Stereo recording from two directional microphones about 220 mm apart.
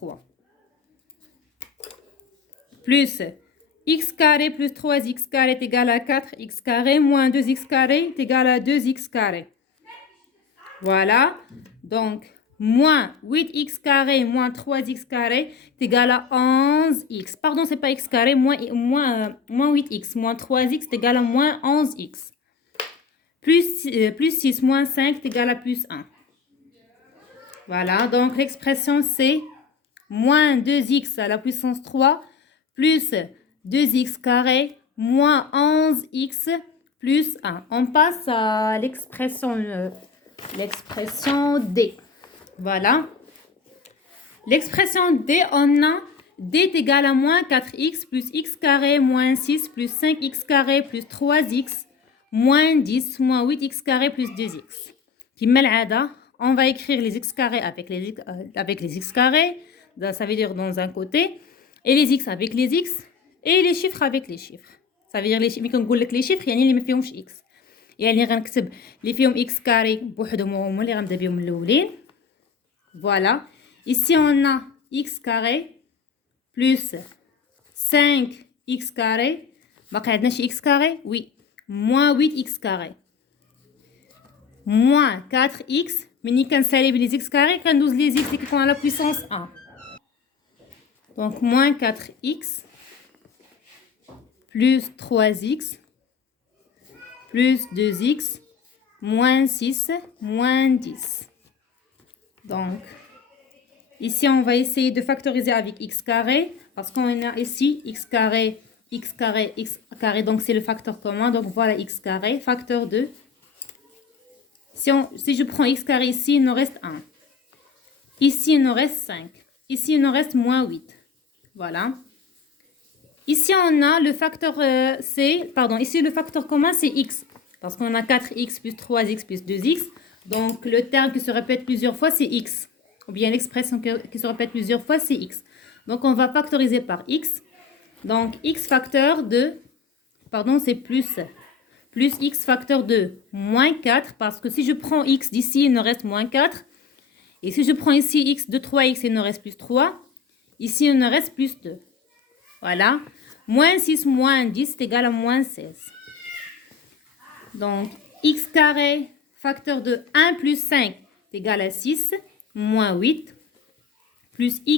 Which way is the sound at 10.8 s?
50° left (ahead or behind).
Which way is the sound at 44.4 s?
40° left (ahead or behind).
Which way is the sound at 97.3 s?
50° left (ahead or behind).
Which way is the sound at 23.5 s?
50° left (ahead or behind).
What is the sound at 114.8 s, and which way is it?
A woman's voice, 50° left (ahead or behind).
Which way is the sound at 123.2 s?
50° left (ahead or behind).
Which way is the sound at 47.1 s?
45° left (ahead or behind).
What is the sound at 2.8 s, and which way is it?
Speech, 50° left (ahead or behind).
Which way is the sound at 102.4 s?
50° left (ahead or behind).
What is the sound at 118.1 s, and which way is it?
Speech, 50° left (ahead or behind).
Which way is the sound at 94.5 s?
50° left (ahead or behind).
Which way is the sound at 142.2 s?
50° left (ahead or behind).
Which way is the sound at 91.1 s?
40° left (ahead or behind).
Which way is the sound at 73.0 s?
50° left (ahead or behind).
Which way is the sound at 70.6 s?
50° left (ahead or behind).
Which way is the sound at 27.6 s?
50° left (ahead or behind).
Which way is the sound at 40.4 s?
25° left (ahead or behind).